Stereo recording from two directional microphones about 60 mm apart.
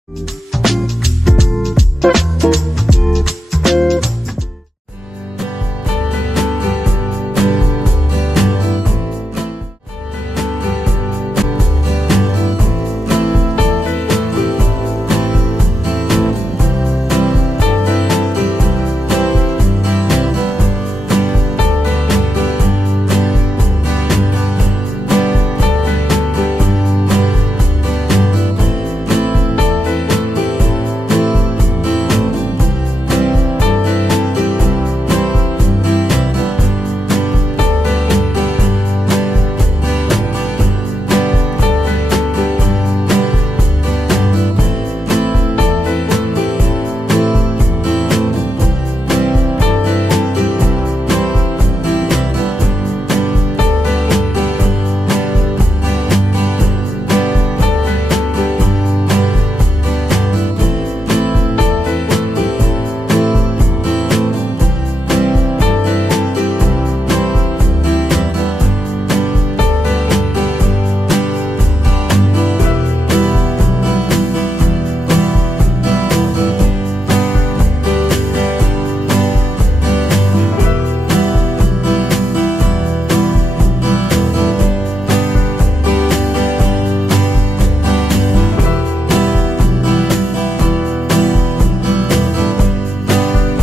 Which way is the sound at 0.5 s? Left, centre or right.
Centre.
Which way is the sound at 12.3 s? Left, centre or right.
Right.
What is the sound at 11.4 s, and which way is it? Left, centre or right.
Music, centre.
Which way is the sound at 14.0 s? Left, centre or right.
Centre.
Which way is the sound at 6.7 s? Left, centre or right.
Centre.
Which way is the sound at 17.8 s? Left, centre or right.
Centre.